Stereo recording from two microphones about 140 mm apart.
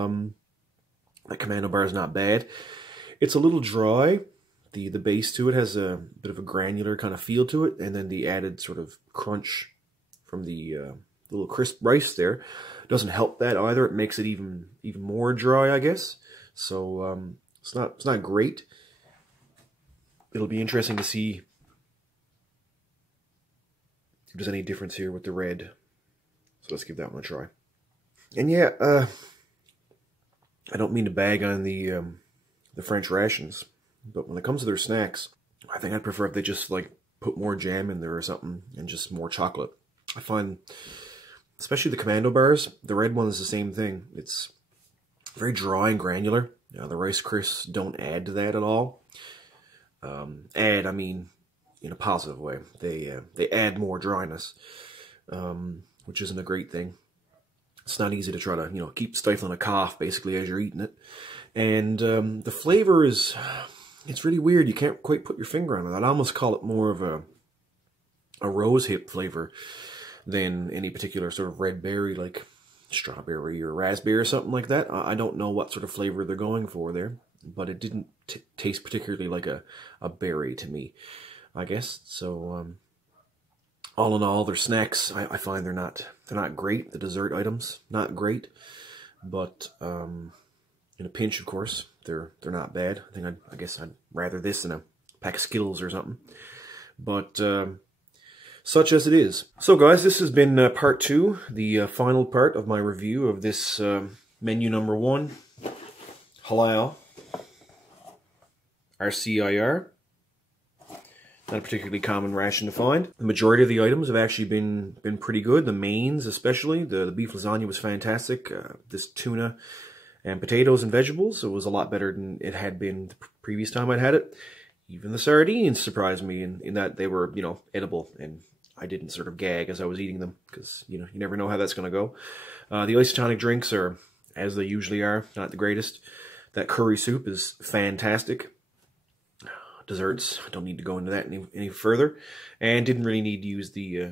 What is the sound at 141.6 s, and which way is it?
Speech, centre (ahead or behind).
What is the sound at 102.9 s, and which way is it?
Speech, 10° right (ahead or behind).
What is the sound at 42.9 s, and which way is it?
Speech, 30° right (ahead or behind).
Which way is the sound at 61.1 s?
40° right (ahead or behind).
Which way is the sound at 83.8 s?
30° right (ahead or behind).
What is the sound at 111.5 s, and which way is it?
Speech, 10° left (ahead or behind).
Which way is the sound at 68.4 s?
25° right (ahead or behind).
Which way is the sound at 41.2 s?
25° right (ahead or behind).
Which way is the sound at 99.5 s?
15° right (ahead or behind).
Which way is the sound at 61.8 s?
30° right (ahead or behind).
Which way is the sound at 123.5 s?
5° right (ahead or behind).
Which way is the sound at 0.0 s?
35° right (ahead or behind).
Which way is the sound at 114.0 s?
20° right (ahead or behind).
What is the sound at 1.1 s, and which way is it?
Speech, 25° right (ahead or behind).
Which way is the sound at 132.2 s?
15° right (ahead or behind).